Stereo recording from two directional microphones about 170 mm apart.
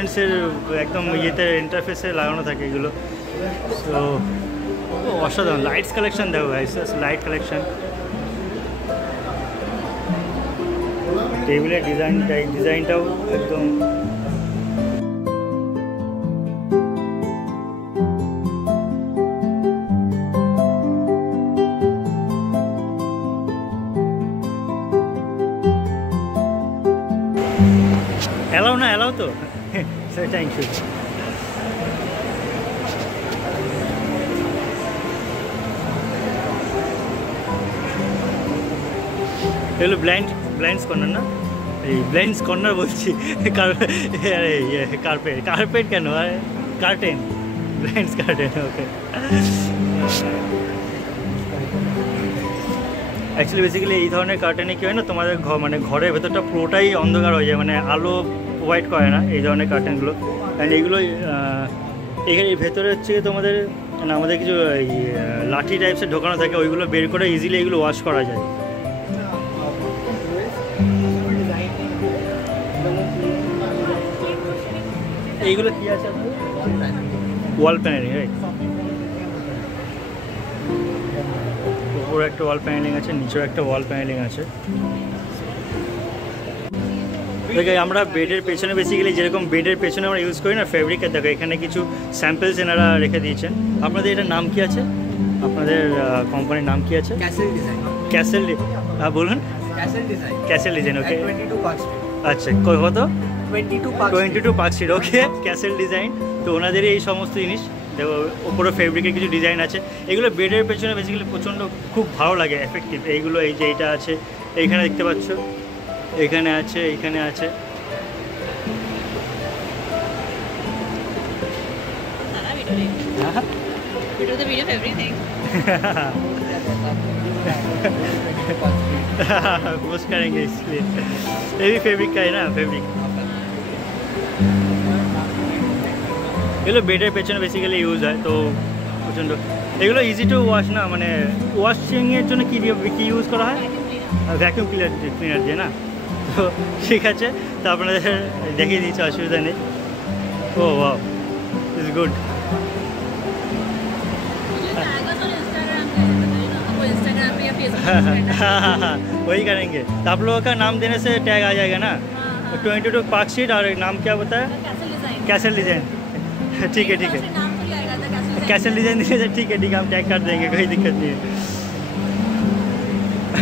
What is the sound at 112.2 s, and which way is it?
Speech, centre (ahead or behind).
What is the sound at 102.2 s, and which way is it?
Speech, 5° right (ahead or behind).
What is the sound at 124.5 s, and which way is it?
Speech, 45° right (ahead or behind).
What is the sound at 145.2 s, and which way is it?
A man's voice, centre (ahead or behind).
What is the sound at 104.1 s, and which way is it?
Speech, 15° right (ahead or behind).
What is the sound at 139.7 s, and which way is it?
Speech, centre (ahead or behind).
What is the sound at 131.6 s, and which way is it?
A man's voice, 5° left (ahead or behind).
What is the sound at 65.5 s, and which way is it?
A man's voice, 5° right (ahead or behind).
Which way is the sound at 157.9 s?
5° left (ahead or behind).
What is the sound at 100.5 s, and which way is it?
Speech, centre (ahead or behind).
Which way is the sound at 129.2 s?
Centre (ahead or behind).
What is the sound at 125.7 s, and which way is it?
Speech, 10° left (ahead or behind).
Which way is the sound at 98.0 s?
Centre (ahead or behind).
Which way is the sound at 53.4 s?
15° right (ahead or behind).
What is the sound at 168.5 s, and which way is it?
Speech, 10° right (ahead or behind).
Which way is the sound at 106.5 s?
5° right (ahead or behind).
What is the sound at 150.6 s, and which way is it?
A man's voice, centre (ahead or behind).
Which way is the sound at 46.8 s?
10° left (ahead or behind).